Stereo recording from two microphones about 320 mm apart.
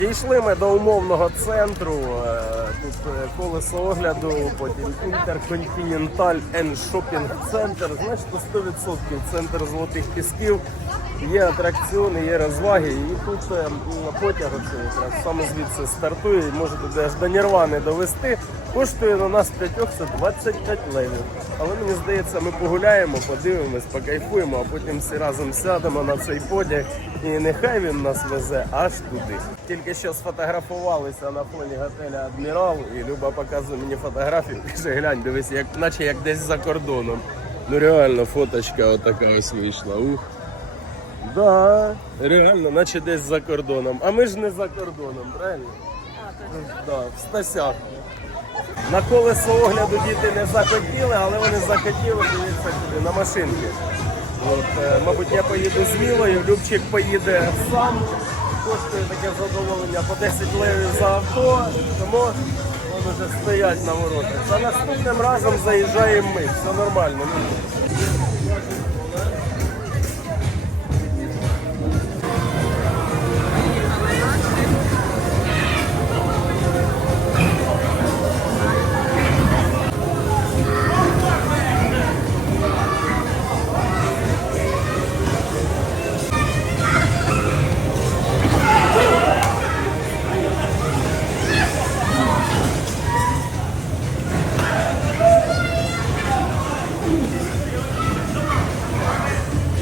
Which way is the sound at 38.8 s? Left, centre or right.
Right.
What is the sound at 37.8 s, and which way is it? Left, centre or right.
Speech, centre.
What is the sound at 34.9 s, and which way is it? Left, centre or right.
Speech, centre.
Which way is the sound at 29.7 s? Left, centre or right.
Centre.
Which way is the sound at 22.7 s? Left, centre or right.
Centre.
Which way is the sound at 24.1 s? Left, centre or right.
Centre.